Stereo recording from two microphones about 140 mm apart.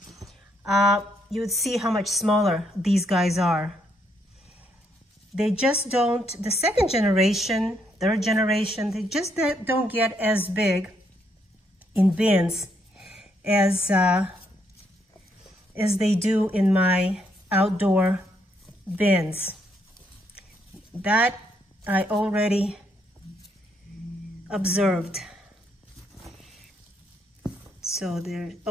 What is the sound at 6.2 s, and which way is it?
A woman's voice, 45° left (ahead or behind).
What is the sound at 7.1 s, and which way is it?
A woman's voice, centre (ahead or behind).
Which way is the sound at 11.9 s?
10° right (ahead or behind).